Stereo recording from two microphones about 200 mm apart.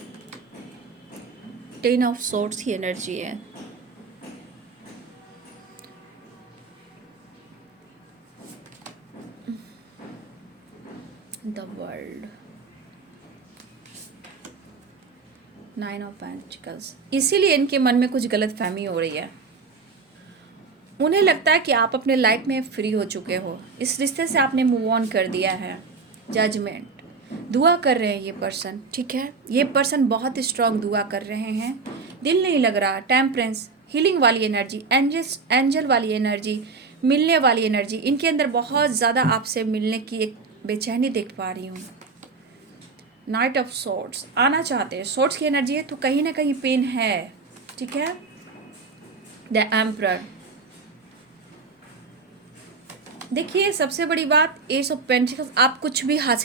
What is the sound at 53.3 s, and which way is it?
Speech, 55° right (ahead or behind).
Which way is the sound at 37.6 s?
55° right (ahead or behind).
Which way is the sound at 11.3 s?
55° right (ahead or behind).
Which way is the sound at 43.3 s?
55° right (ahead or behind).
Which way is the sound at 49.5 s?
55° right (ahead or behind).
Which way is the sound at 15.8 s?
55° right (ahead or behind).